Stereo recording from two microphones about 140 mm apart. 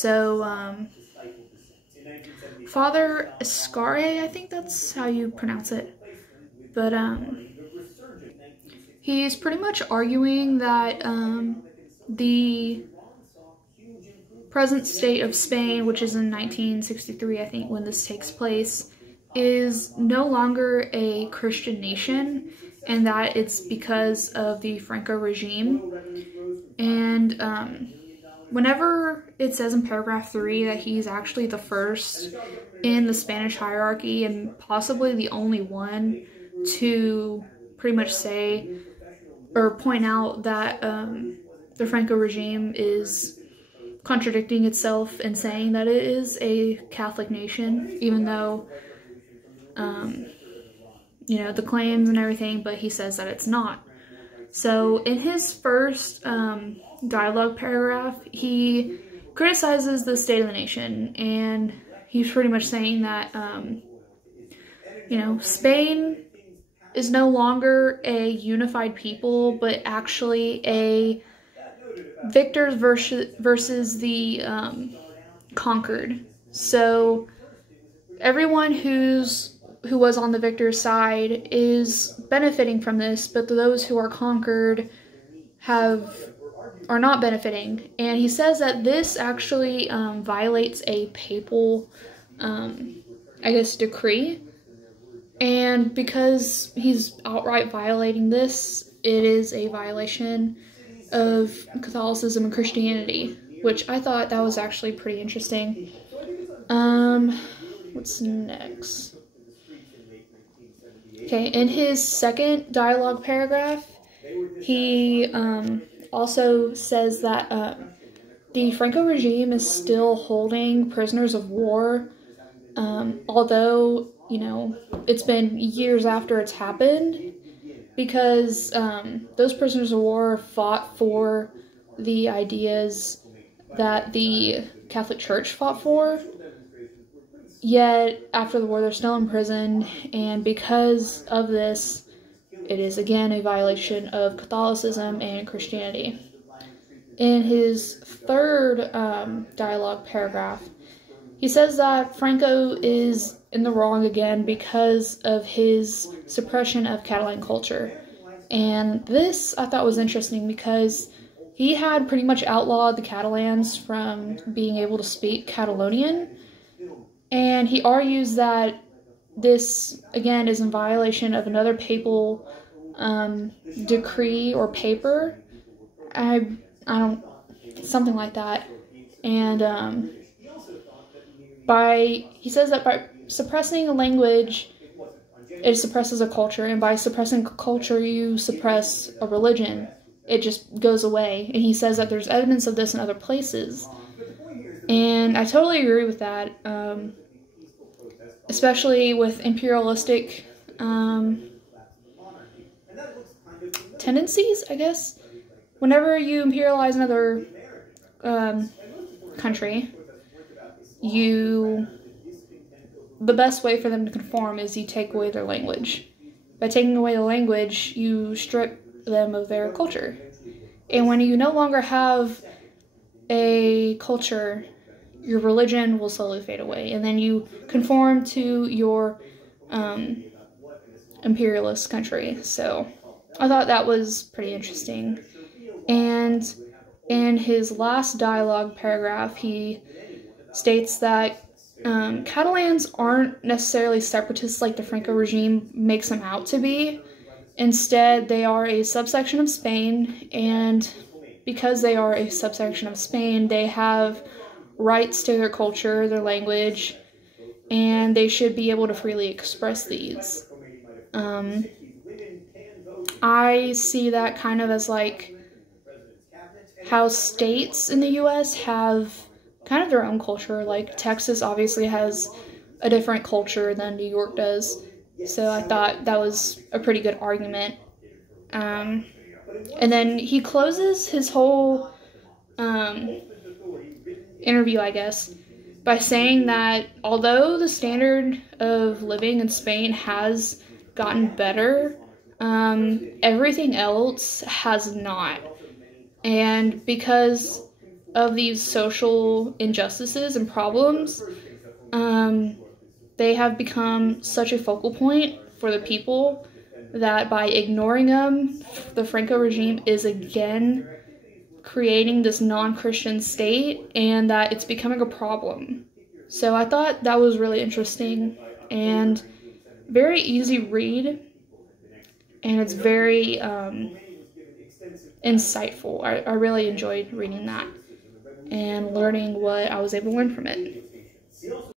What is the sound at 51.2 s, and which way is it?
A woman's voice, 10° right (ahead or behind).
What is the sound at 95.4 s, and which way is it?
Speech, 15° right (ahead or behind).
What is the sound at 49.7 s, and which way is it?
A woman's voice, 10° right (ahead or behind).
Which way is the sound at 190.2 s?
15° right (ahead or behind).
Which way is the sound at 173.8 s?
15° right (ahead or behind).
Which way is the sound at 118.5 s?
15° right (ahead or behind).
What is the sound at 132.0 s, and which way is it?
A woman's voice, 15° right (ahead or behind).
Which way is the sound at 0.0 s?
10° right (ahead or behind).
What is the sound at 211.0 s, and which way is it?
Speech, 15° right (ahead or behind).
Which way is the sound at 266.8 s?
15° right (ahead or behind).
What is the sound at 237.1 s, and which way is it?
Speech, 15° right (ahead or behind).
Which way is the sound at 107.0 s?
15° right (ahead or behind).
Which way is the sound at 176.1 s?
15° right (ahead or behind).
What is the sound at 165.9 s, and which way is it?
Speech, 15° right (ahead or behind).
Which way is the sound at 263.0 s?
15° right (ahead or behind).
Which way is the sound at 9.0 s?
10° right (ahead or behind).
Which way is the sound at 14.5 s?
10° right (ahead or behind).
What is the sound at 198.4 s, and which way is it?
A woman's voice, 10° right (ahead or behind).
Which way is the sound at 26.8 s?
15° right (ahead or behind).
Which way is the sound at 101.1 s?
15° right (ahead or behind).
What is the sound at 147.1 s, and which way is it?
Speech, 15° right (ahead or behind).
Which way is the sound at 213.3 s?
10° right (ahead or behind).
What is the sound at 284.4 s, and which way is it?
Speech, 10° right (ahead or behind).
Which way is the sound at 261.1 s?
15° right (ahead or behind).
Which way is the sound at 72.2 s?
5° right (ahead or behind).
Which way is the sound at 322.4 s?
15° right (ahead or behind).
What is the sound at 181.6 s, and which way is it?
Speech, 15° right (ahead or behind).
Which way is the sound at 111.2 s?
15° right (ahead or behind).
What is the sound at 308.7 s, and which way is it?
A woman's voice, 10° right (ahead or behind).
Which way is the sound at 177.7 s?
15° right (ahead or behind).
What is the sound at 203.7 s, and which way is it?
A woman's voice, 10° right (ahead or behind).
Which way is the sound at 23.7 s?
10° right (ahead or behind).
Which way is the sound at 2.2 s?
10° right (ahead or behind).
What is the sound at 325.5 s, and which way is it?
A woman's voice, 10° right (ahead or behind).